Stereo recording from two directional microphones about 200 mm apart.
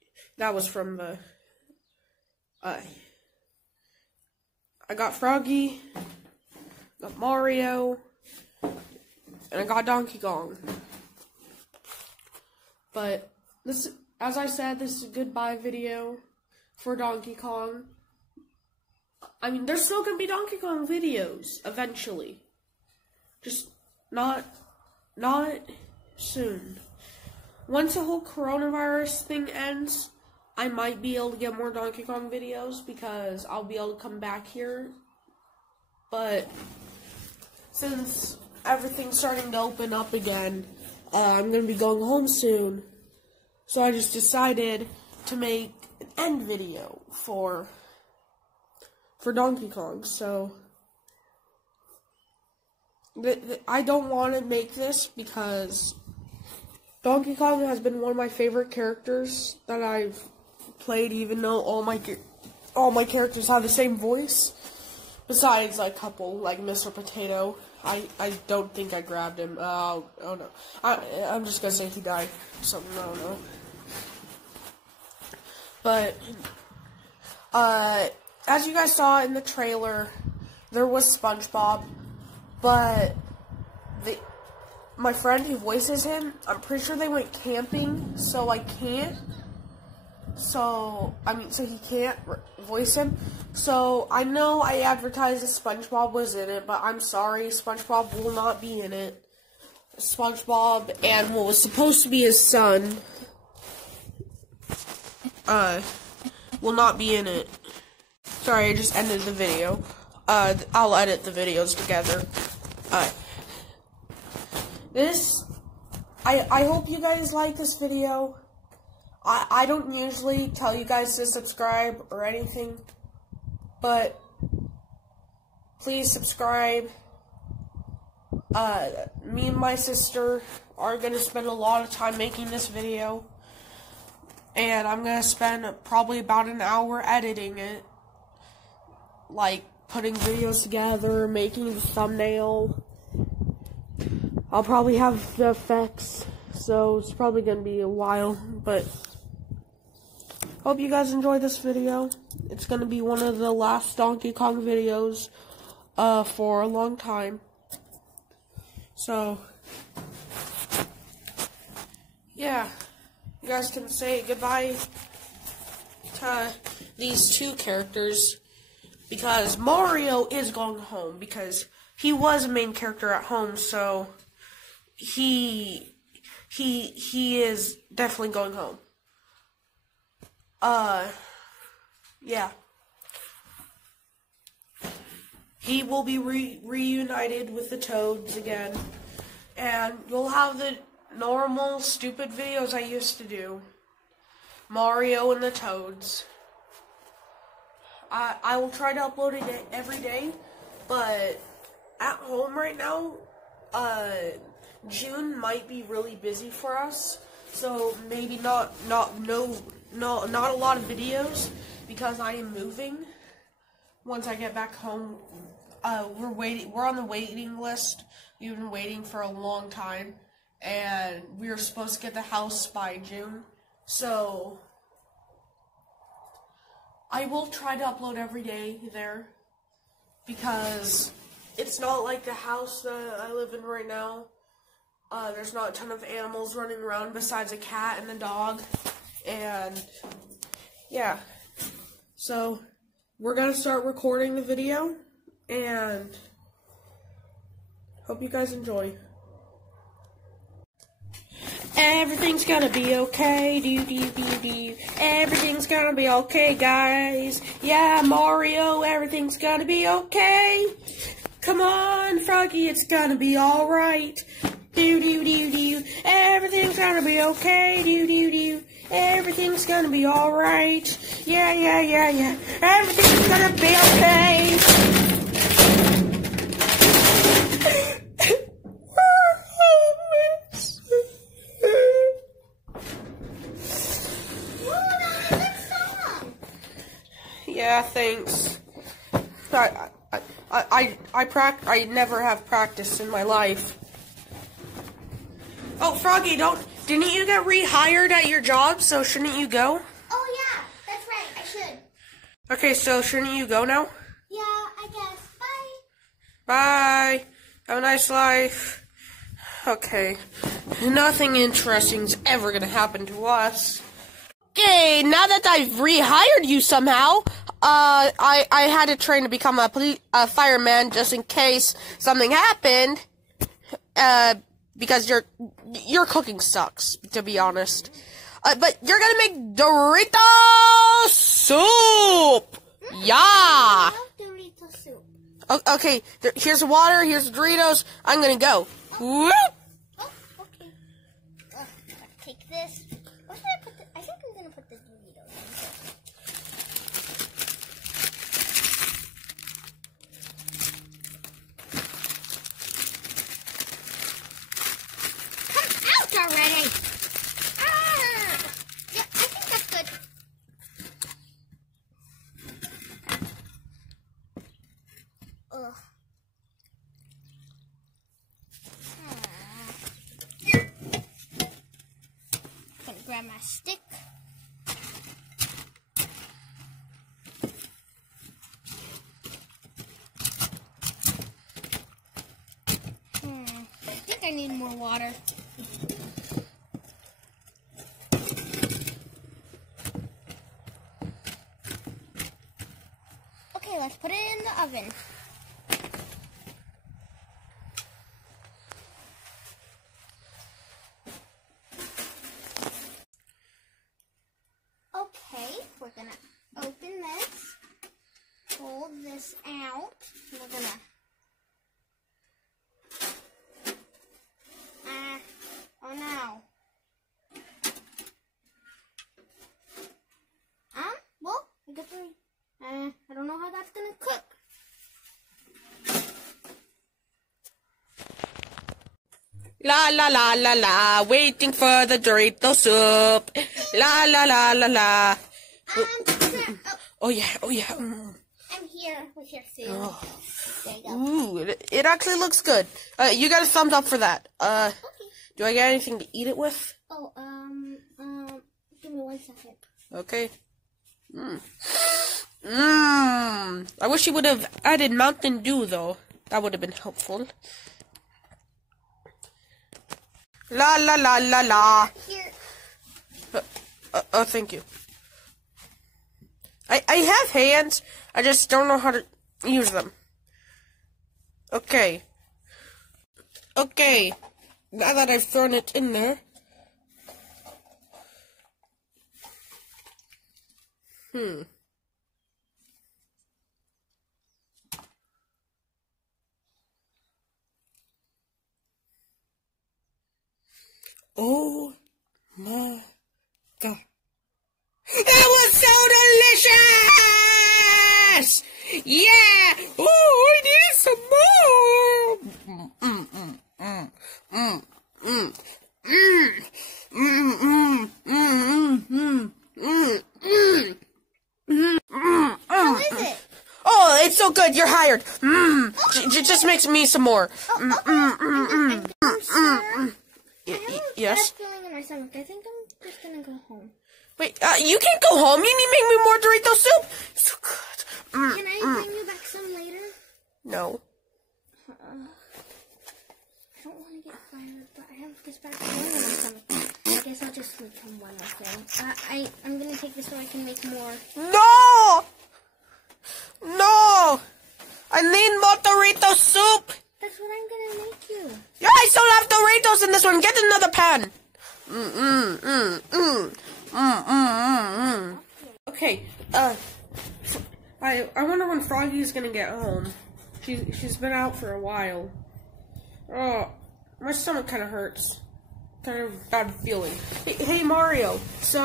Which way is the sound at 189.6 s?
10° left (ahead or behind).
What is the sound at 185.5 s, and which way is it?
Speech, 5° left (ahead or behind).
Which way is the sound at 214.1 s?
5° left (ahead or behind).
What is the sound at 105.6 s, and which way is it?
Speech, centre (ahead or behind).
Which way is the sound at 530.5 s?
10° right (ahead or behind).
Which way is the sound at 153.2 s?
25° right (ahead or behind).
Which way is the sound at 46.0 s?
10° left (ahead or behind).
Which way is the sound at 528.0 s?
Centre (ahead or behind).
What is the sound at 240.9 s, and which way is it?
A woman's voice, 5° left (ahead or behind).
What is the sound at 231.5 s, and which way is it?
A woman's voice, 10° left (ahead or behind).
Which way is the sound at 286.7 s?
10° right (ahead or behind).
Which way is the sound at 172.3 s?
15° left (ahead or behind).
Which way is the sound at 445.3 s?
5° left (ahead or behind).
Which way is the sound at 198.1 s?
15° left (ahead or behind).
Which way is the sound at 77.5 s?
15° left (ahead or behind).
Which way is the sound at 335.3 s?
5° right (ahead or behind).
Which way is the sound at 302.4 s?
Centre (ahead or behind).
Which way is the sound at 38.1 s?
10° left (ahead or behind).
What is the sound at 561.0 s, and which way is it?
A woman's voice, 15° right (ahead or behind).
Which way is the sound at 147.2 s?
10° right (ahead or behind).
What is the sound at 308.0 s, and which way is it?
A woman's voice, 5° left (ahead or behind).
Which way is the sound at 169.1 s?
20° left (ahead or behind).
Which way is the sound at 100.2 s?
25° left (ahead or behind).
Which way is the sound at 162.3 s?
5° left (ahead or behind).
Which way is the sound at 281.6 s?
15° right (ahead or behind).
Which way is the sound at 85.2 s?
15° left (ahead or behind).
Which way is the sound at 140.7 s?
30° left (ahead or behind).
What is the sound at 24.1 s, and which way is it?
A man's voice, centre (ahead or behind).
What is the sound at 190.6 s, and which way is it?
A man's voice, 15° left (ahead or behind).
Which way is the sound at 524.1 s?
5° left (ahead or behind).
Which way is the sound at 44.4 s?
5° left (ahead or behind).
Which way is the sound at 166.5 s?
25° left (ahead or behind).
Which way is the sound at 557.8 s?
15° right (ahead or behind).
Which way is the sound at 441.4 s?
10° left (ahead or behind).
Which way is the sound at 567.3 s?
15° right (ahead or behind).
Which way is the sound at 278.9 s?
15° right (ahead or behind).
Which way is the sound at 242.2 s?
20° left (ahead or behind).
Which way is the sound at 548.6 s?
5° left (ahead or behind).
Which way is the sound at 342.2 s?
20° left (ahead or behind).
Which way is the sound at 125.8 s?
15° left (ahead or behind).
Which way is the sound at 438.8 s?
30° right (ahead or behind).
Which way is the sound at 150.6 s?
5° left (ahead or behind).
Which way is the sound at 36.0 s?
Centre (ahead or behind).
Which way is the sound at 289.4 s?
15° right (ahead or behind).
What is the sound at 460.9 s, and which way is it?
A woman's voice, 10° left (ahead or behind).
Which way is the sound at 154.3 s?
35° right (ahead or behind).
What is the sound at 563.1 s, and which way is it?
A woman's voice, 15° right (ahead or behind).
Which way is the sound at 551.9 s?
5° right (ahead or behind).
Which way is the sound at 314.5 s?
Centre (ahead or behind).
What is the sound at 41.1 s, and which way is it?
A woman's voice, 45° left (ahead or behind).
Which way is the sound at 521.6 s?
45° right (ahead or behind).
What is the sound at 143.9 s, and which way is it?
Speech, centre (ahead or behind).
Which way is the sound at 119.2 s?
15° left (ahead or behind).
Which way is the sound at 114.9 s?
5° left (ahead or behind).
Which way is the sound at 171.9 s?
20° left (ahead or behind).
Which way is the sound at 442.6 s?
10° left (ahead or behind).